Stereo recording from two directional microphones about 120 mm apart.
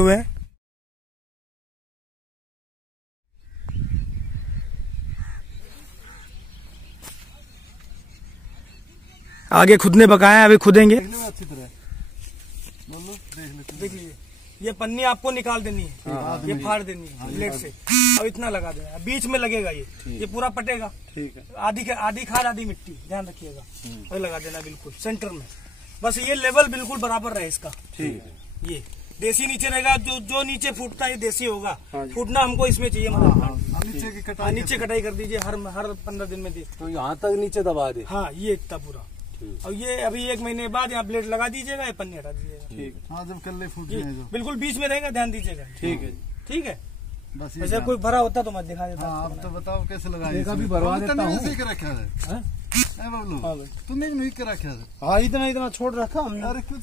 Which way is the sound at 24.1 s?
15° left (ahead or behind).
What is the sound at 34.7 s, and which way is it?
Speech, 5° left (ahead or behind).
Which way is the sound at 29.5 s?
Centre (ahead or behind).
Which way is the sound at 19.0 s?
5° left (ahead or behind).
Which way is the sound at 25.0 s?
5° left (ahead or behind).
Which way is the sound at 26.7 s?
15° left (ahead or behind).